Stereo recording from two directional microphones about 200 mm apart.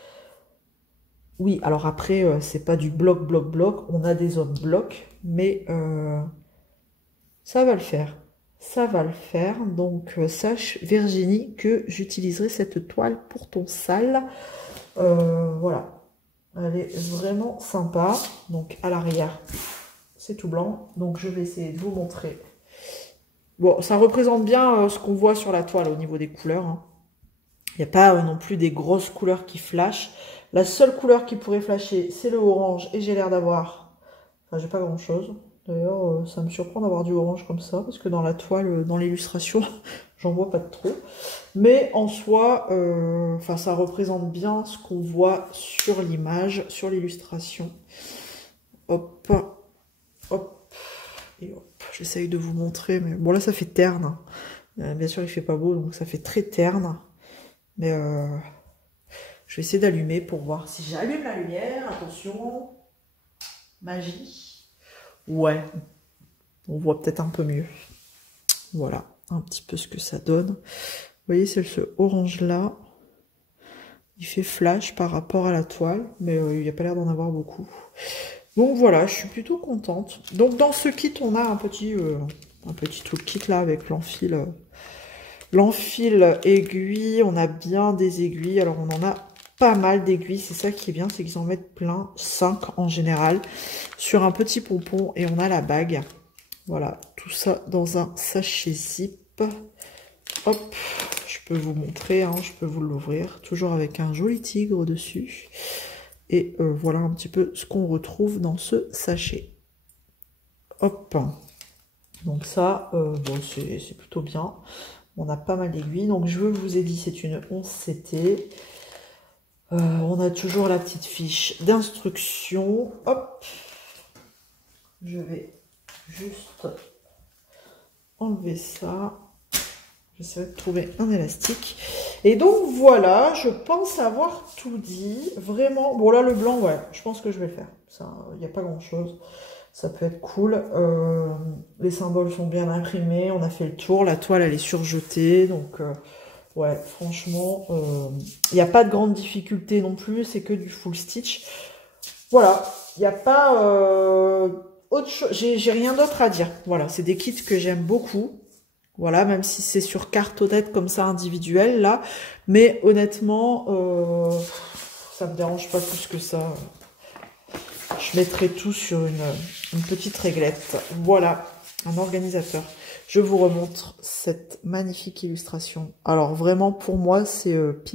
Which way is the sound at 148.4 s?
30° left (ahead or behind).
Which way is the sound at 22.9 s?
40° left (ahead or behind).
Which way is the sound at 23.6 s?
40° left (ahead or behind).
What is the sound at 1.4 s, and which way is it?
Speech, 25° left (ahead or behind).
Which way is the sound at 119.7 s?
20° left (ahead or behind).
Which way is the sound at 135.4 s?
40° left (ahead or behind).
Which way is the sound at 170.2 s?
40° left (ahead or behind).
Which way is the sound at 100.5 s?
35° left (ahead or behind).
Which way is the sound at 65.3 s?
5° left (ahead or behind).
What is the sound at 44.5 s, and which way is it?
Speech, 40° left (ahead or behind).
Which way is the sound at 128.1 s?
35° left (ahead or behind).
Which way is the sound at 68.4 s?
35° left (ahead or behind).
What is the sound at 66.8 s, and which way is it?
Speech, 15° left (ahead or behind).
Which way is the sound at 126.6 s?
10° left (ahead or behind).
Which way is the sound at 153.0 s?
30° left (ahead or behind).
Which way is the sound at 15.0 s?
15° left (ahead or behind).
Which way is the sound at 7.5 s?
40° left (ahead or behind).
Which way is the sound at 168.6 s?
25° left (ahead or behind).